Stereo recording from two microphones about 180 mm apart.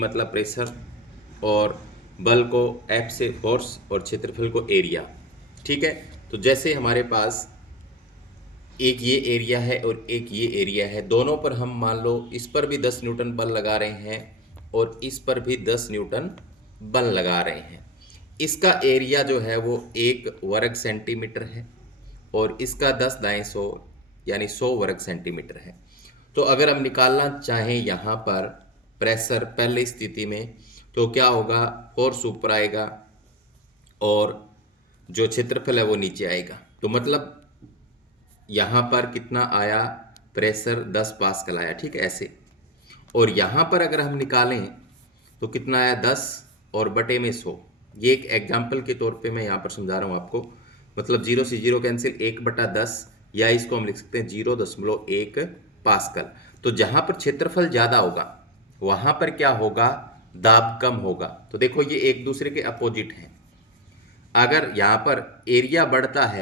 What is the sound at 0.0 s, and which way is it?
A man's voice, 55° left (ahead or behind).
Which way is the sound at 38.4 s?
50° left (ahead or behind).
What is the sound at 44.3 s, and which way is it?
A man's voice, 60° left (ahead or behind).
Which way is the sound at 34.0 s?
50° left (ahead or behind).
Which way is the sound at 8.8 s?
55° left (ahead or behind).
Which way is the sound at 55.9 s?
60° left (ahead or behind).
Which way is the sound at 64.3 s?
60° left (ahead or behind).